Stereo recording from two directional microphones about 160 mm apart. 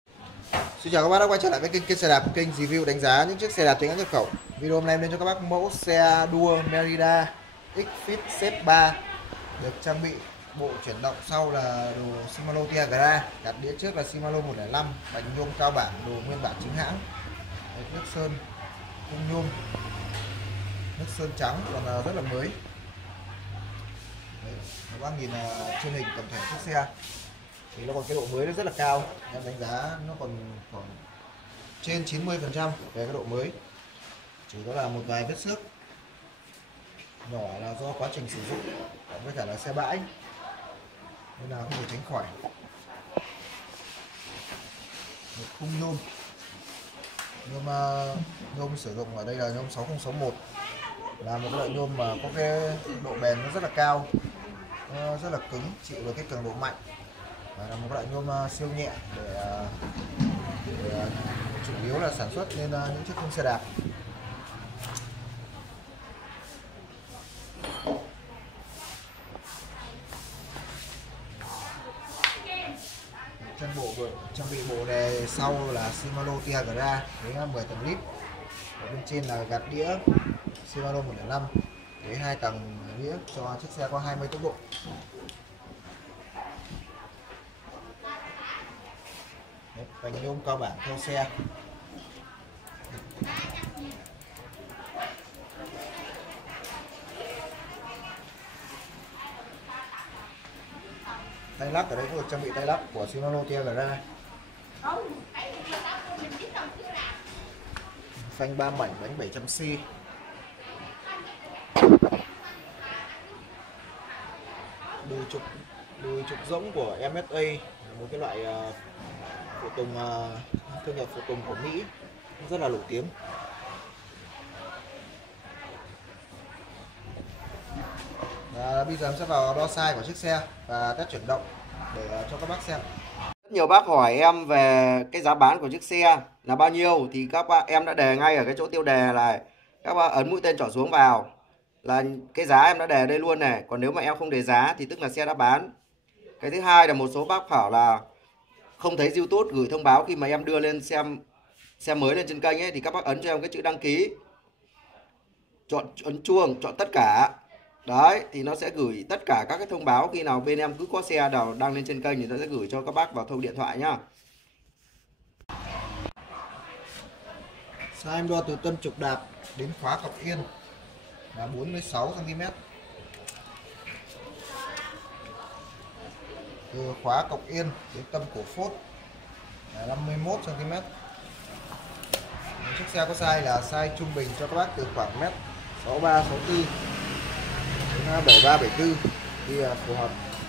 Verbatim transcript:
Xin chào các bác đã quay trở lại với kênh, kênh xe đạp, kênh review đánh giá những chiếc xe đạp chính hãng nhập khẩu. Video hôm nay em lên cho các bác mẫu xe đua Merida X-Fit Shape ba được trang bị bộ chuyển động sau là đồ Shimano Tiagra, gạt đĩa trước là Shimano một không năm, bánh nhôm cao bản, đồ nguyên bản chính hãng, nước sơn cung nhôm, nước sơn trắng còn rất là mới. Đấy, các bác nhìn trên hình tổng thể chiếc xe thì nó còn cái độ mới nó rất là cao, em đánh giá nó còn khoảng trên chín mươi phần trăm về cái độ mới, chỉ có là một vài vết xước nhỏ là do quá trình sử dụng với cả là xe bãi nên là không thể tránh khỏi. Một khung nhôm nhôm nhôm sử dụng ở đây là nhôm sáu không sáu một, là một loại nhôm mà có cái độ bền nó rất là cao, nó rất là cứng, chịu được cái cường độ mạnh, và là một loại nhôm siêu nhẹ để, để chủ yếu là sản xuất nên những chiếc khung xe đạp. Chân bộ trang bị bộ đề sau là Shimano Tiagra với mười tầng lip, ở bên trên là gạt đĩa Shimano một không năm với hai tầng đĩa cho chiếc xe có hai mươi tốc độ. Bánh nhôm cao bản theo xe. Tay lắc ở đây cũng được trang bị tay lắc của Shimano Tiagra. Phanh ba mảnh bánh bảy trăm xi. Đùi trục đùi trục rỗng của em ét a, một cái loại uh, phụ tùng uh, thương hiệu phụ tùng của Mỹ rất là nổi tiếng. Và bây giờ em sẽ vào đo size của chiếc xe và test chuyển động để cho các bác xem. Rất nhiều bác hỏi em về cái giá bán của chiếc xe là bao nhiêu thì các bác em đã đề ngay ở cái chỗ tiêu đề này, các bác ấn mũi tên trỏ xuống vào là cái giá em đã đề đây luôn này. Còn nếu mà em không đề giá thì tức là xe đã bán. Cái thứ hai là một số bác bảo là không thấy YouTube gửi thông báo khi mà em đưa lên xem xe mới lên trên kênh ấy, thì các bác ấn cho em cái chữ đăng ký, chọn ấn chuông, chọn tất cả. Đấy, thì nó sẽ gửi tất cả các cái thông báo khi nào bên em cứ có xe nào đăng lên trên kênh thì nó sẽ gửi cho các bác vào thông điện thoại nhá. Size em đo từ tân trục đạp đến khóa cọc yên là bốn mươi sáu xăng ti mét. Từ khóa cọc yên đến tâm cổ phốt là năm mươi mốt xăng ti mét. Chiếc xe có size là size trung bình cho các bác từ khoảng mét sáu ba sáu tư đến bảy ba bảy tư thì phù hợp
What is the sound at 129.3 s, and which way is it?
Speech, centre (ahead or behind).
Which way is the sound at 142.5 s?
5° right (ahead or behind).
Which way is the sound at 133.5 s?
5° right (ahead or behind).